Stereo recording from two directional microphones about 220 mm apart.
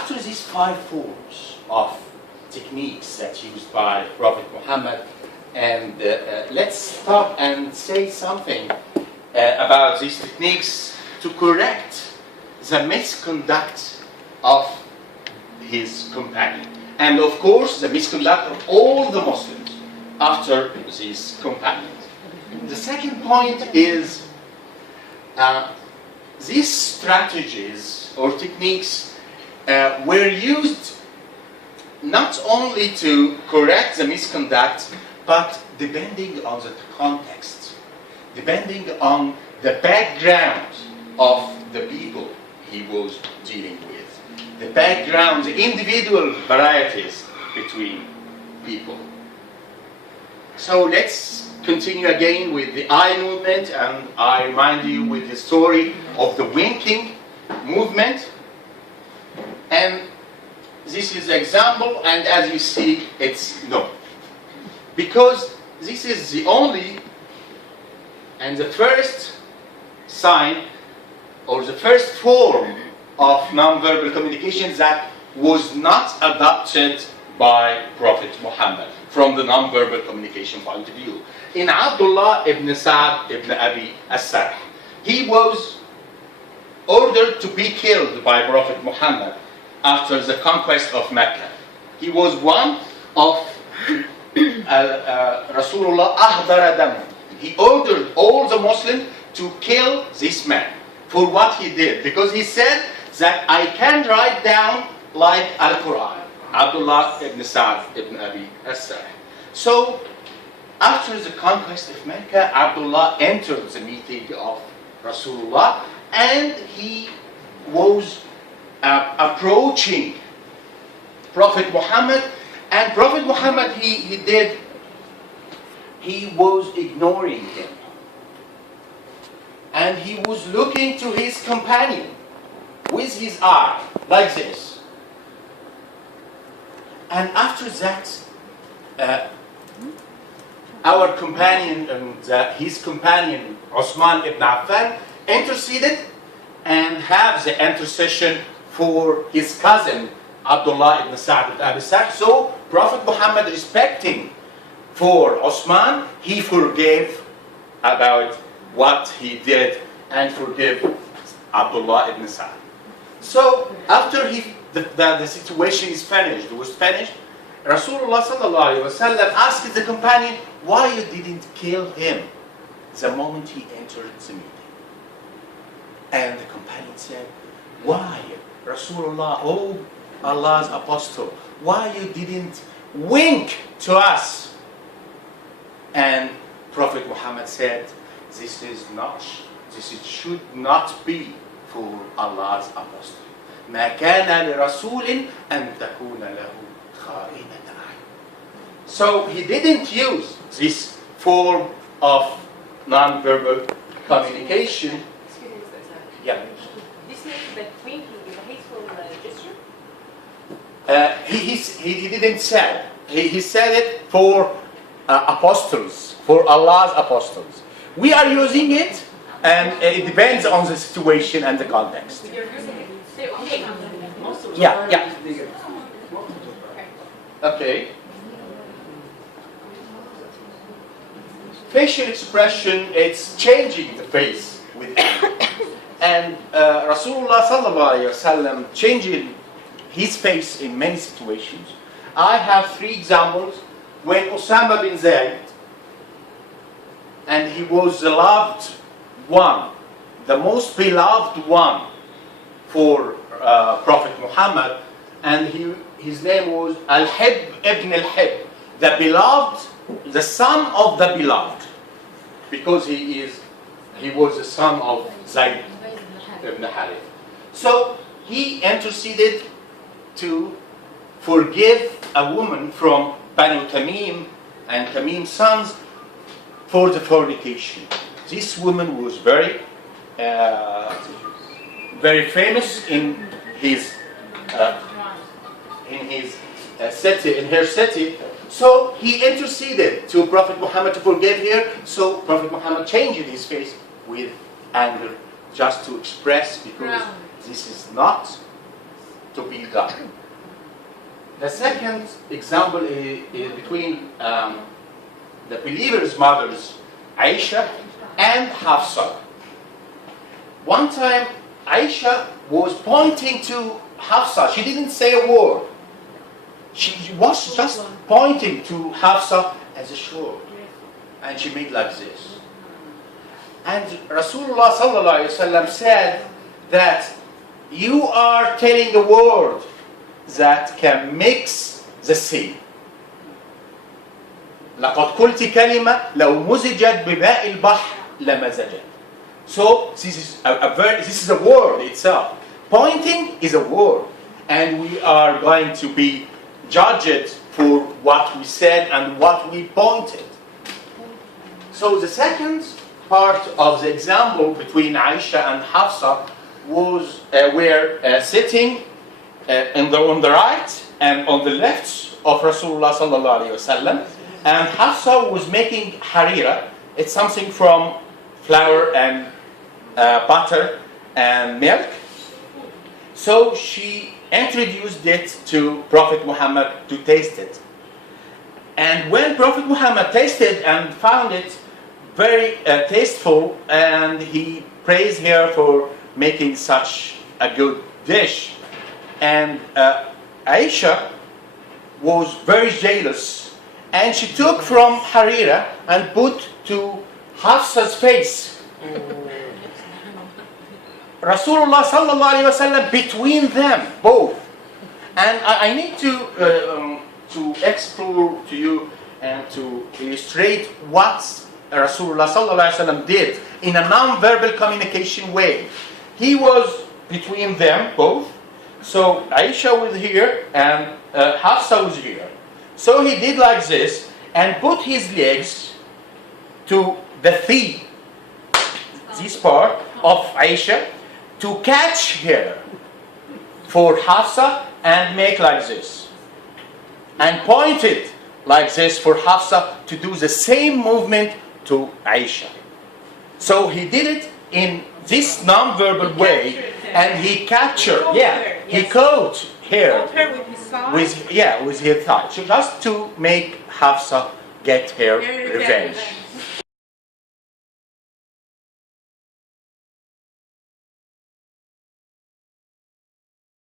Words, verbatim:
So these five forms of techniques that's used by Prophet Muhammad, and uh, uh, let's stop and say something uh, about these techniques to correct the misconduct of his companion, and of course the misconduct of all the Muslims after these companions. The second point is uh, these strategies or techniques uh, were used not only to correct the misconduct, but depending on the context, depending on the background of the people he was dealing with, the background, the individual varieties between people. So let's continue again with the eye movement, and I remind you with the story of the winking movement. And this is the example, and as you see, it's no. Because this is the only and the first sign or the first form of nonverbal communication that was not adopted by Prophet Muhammad from the nonverbal communication point of view. In Abdullah ibn Sa'd ibn Abi as-Sarh, he was ordered to be killed by Prophet Muhammad after the conquest of Mecca. He was one of uh, uh, Rasulullah ahdara dam. He ordered all the Muslims to kill this man for what he did, because he said that I can write down like Al-Quran. Abdullah ibn Sa'd ibn Abi as-Sarh. So after the conquest of Mecca, Abdullah entered the meeting of Rasulullah, and he was uh, approaching Prophet Muhammad, and Prophet Muhammad, he, he did, he was ignoring him. And he was looking to his companion with his eye, like this. And after that, uh, our companion, um, the, his companion, Uthman ibn Affan, interceded and have the intercession for his cousin, Abdullah ibn Sa'd ibn Abi as-Sarh. So, Prophet Muhammad, respecting for Uthman, he forgave about what he did and forgive Abdullah ibn Sa'd. So, after he, the, the, the situation is finished, was finished, Rasulullah sallallahu alaihi wasallam asked the companion, why you didn't kill him the moment he entered the meeting? And the companion said, why, Rasulullah, oh Allah's apostle, why you didn't wink to us? And Prophet Muhammad said, this is not, this is, should not be for Allah's apostle. ما كان لرسول أن تكون له خائنة أعين. So he didn't use this form of non-verbal communication. Excuse me, sir. Yeah. You say that winking is a hateful uh, gesture? Uh, he, he, he didn't say. He, he said it for uh, apostles, for Allah's apostles. We are using it, and it depends on the situation and the context. Yeah, yeah. Okay. Facial expression, it's changing the face with it. And uh, Rasulullah sallallahu alaihi wasallam changing his face in many situations. I have three examples. When Osama bin Zayd, and he was the loved one, the most beloved one for uh, Prophet Muhammad, and he, his name was Al-Hib ibn al-Hib, the beloved, the son of the beloved, because he is he was the son of Zayd ibn Harith. So he interceded to forgive a woman from Banu Tamim and Tamim's sons for the fornication. This woman was very, uh, very famous in his, uh, in his uh, city, in her city. So he interceded to Prophet Muhammad to forgive her. So Prophet Muhammad changed his face with anger, just to express, because this is not to be done. The second example is, is between um, the believers' mothers, Aisha and Hafsa. One time, Aisha was pointing to Hafsa. She didn't say a word. She was just pointing to Hafsa as a shore. And she made like this. And Rasulullah sallallahu alaihi wasallam said that you are telling a word that can mix the sea. لقد قلت كلمة لو مزجت بماء البحر لمزجت. So this is a, a very, this is a word itself. Pointing is a word, and we are going to be judged for what we said and what we pointed. So the second part of the example between Aisha and Hafsa was uh, where uh, sitting uh, in the, on the right and on the left of Rasulullah sallallahu alaihi wasallam, and Hafsa was making harira. It's something from flour and uh, butter and milk. So she introduced it to Prophet Muhammad to taste it. And when Prophet Muhammad tasted and found it very uh, tasteful, and he praised her for making such a good dish. And uh, Aisha was very jealous, and she took from harira and put to Hafsa's face. Rasulullah sallallahu alaihi wasallam between them both, and I, I need to uh, um, to explore to you and to illustrate what Rasulullah sallallahu alaihi wasallam did in a non-verbal communication way. He was between them both, so Aisha was here and uh, Hafsa was here. So he did like this and put his legs to the thigh, this part of Aisha, to catch her for Hafsa and make like this, and pointed like this for Hafsa to do the same movement to Aisha. So he did it in this non-verbal way, and he captured, yeah, he caught her with, yeah, with his thigh, just to make Hafsa get her revenge.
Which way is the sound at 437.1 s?
15° left (ahead or behind).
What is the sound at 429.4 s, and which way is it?
Speech, 15° left (ahead or behind).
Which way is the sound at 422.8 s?
20° left (ahead or behind).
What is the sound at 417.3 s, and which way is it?
Speech, 20° left (ahead or behind).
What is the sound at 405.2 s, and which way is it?
Speech, 15° left (ahead or behind).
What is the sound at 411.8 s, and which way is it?
Speech, 20° left (ahead or behind).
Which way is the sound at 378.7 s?
25° left (ahead or behind).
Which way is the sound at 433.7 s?
15° left (ahead or behind).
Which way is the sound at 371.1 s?
20° left (ahead or behind).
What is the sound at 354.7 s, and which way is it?
A man's voice, 20° left (ahead or behind).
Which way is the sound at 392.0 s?
20° left (ahead or behind).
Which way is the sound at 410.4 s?
20° left (ahead or behind).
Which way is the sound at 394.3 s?
20° left (ahead or behind).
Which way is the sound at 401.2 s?
20° left (ahead or behind).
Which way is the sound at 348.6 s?
20° left (ahead or behind).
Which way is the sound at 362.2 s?
25° left (ahead or behind).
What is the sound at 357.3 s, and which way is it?
A man's voice, 20° left (ahead or behind).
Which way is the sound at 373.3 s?
20° left (ahead or behind).